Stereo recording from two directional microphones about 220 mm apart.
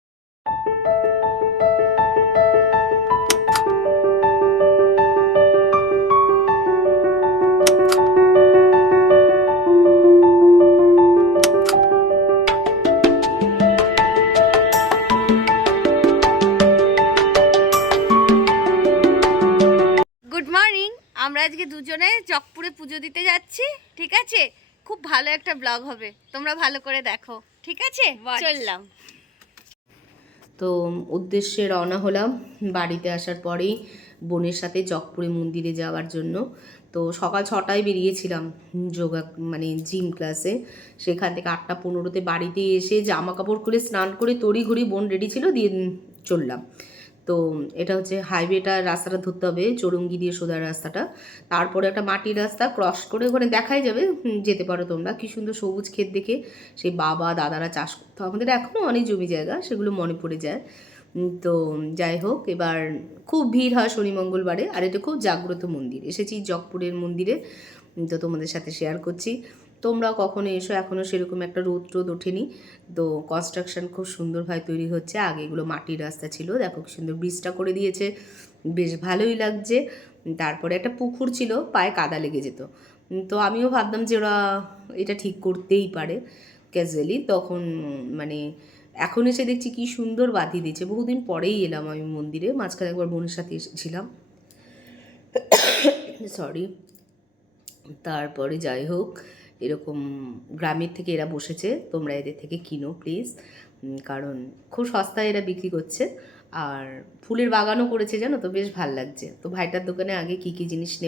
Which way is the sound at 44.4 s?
5° left (ahead or behind).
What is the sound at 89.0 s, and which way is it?
Speech, centre (ahead or behind).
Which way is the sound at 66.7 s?
5° right (ahead or behind).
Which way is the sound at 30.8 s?
Centre (ahead or behind).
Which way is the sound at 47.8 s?
5° left (ahead or behind).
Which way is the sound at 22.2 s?
15° right (ahead or behind).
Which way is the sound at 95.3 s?
10° left (ahead or behind).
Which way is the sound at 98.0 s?
Centre (ahead or behind).